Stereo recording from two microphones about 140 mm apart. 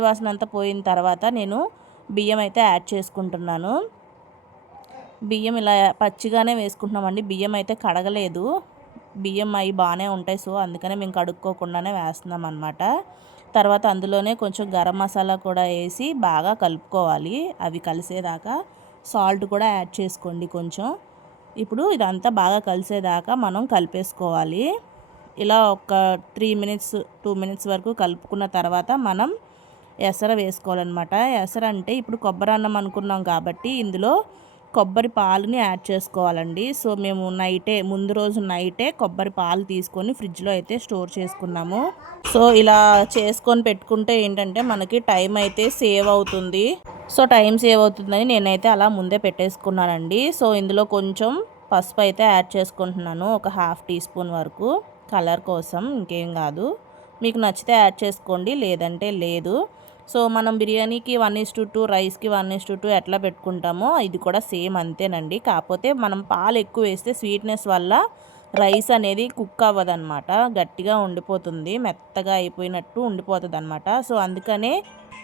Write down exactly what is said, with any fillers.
వాసన అంతా పోయిన తర్వాత నేను బియ్యం అయితే యాడ్ చేసుకుంటున్నాను. బియ్యం ఇలా పచ్చిగానే వేసుకుంటున్నామండి. బియ్యం అయితే కడగలేదు. బియ్యం అవి బాగానే ఉంటాయి, సో అందుకనే మేము కడుక్కోకుండానే వేస్తున్నాం అన్నమాట. తర్వాత అందులోనే కొంచెం గరం మసాలా కూడా వేసి బాగా కలుపుకోవాలి. అవి కలిసేదాకా సాల్ట్ కూడా యాడ్ చేసుకోండి కొంచెం. ఇప్పుడు ఇదంతా బాగా కలిసేదాకా మనం కలిపేసుకోవాలి. ఇలా ఒక త్రీ మినిట్స్ టూ మినిట్స్ వరకు కలుపుకున్న తర్వాత మనం ఎసర వేసుకోవాలన్నమాట. ఎసర అంటే ఇప్పుడు కొబ్బరి అన్నం అనుకున్నాం కాబట్టి ఇందులో కొబ్బరి పాలుని యాడ్ చేసుకోవాలండి. సో మేము నైటే ముందు రోజు నైటే కొబ్బరి పాలు తీసుకొని ఫ్రిడ్జ్లో అయితే స్టోర్ చేసుకున్నాము. సో ఇలా చేసుకొని పెట్టుకుంటే ఏంటంటే మనకి టైం అయితే సేవ్ అవుతుంది. సో టైం సేవ్ అవుతుందని నేనైతే అలా ముందే పెట్టేసుకున్నానండి. సో ఇందులో కొంచెం పసుపు అయితే యాడ్ చేసుకుంటున్నాను, ఒక హాఫ్ టీ స్పూన్ వరకు, కలర్ కోసం, ఇంకేం కాదు. మీకు నచ్చితే యాడ్ చేసుకోండి, లేదంటే లేదు. సో మనం బిర్యానీకి వన్ ఈస్ టు టూ, రైస్కి వన్ ఈస్ టు టూ ఎట్లా పెట్టుకుంటామో ఇది కూడా సేమ్ అంతేనండి. కాకపోతే మనం పాలు ఎక్కువ వేస్తే స్వీట్నెస్ వల్ల రైస్ అనేది కుక్ అవ్వదన్నమాట, గట్టిగా ఉండిపోతుంది, మెత్తగా అయిపోయినట్టు ఉండిపోతుంది అన్నమాట. సో అందుకనే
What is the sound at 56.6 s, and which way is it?
Speech, 45° right (ahead or behind).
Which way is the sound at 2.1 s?
50° right (ahead or behind).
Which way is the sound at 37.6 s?
60° right (ahead or behind).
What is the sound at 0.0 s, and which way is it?
A woman's voice, 45° right (ahead or behind).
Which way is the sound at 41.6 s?
40° right (ahead or behind).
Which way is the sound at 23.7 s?
60° right (ahead or behind).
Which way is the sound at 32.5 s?
45° right (ahead or behind).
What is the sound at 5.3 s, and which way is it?
A woman's voice, 50° right (ahead or behind).